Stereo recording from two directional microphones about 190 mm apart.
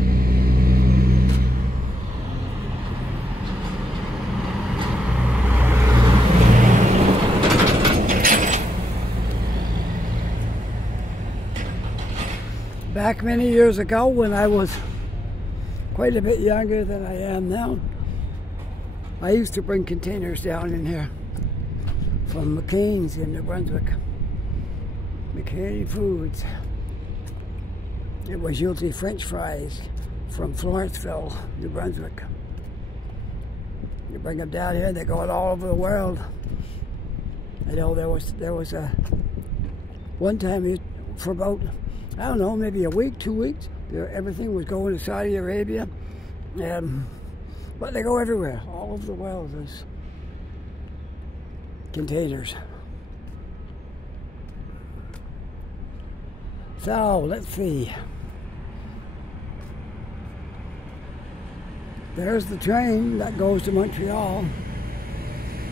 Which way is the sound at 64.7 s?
50° right (ahead or behind).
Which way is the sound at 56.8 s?
30° left (ahead or behind).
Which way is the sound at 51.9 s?
20° left (ahead or behind).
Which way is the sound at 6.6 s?
40° right (ahead or behind).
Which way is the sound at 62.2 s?
15° left (ahead or behind).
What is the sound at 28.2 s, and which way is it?
Speech, 20° left (ahead or behind).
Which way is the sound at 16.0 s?
20° left (ahead or behind).